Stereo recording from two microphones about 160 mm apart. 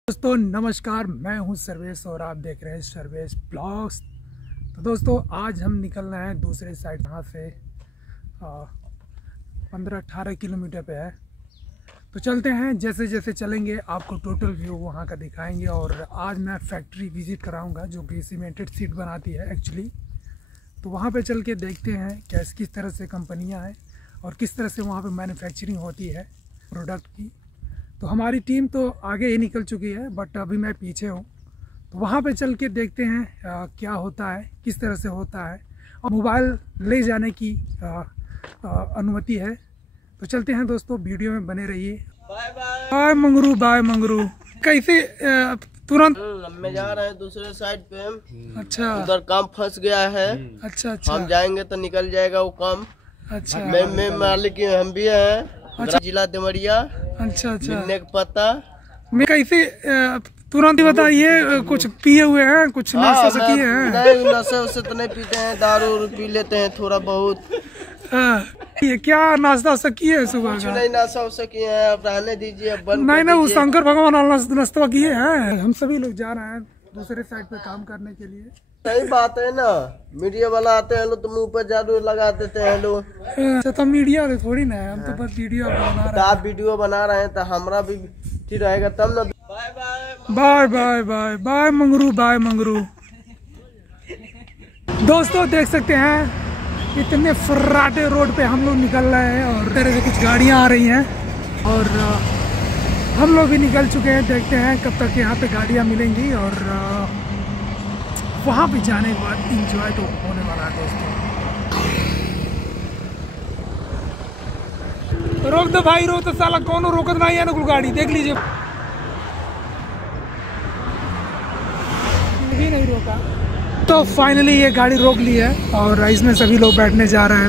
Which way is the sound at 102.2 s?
60° left (ahead or behind).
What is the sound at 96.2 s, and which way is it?
Vehicle, 55° left (ahead or behind).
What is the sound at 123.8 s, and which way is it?
Speech, 20° left (ahead or behind).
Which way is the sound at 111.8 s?
65° left (ahead or behind).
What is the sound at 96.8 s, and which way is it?
Speech, 25° left (ahead or behind).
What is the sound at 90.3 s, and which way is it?
Speech, 10° left (ahead or behind).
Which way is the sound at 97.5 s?
5° left (ahead or behind).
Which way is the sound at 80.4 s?
5° left (ahead or behind).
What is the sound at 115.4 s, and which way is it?
Speech, 5° right (ahead or behind).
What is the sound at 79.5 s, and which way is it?
Speech, 15° left (ahead or behind).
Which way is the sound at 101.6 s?
35° left (ahead or behind).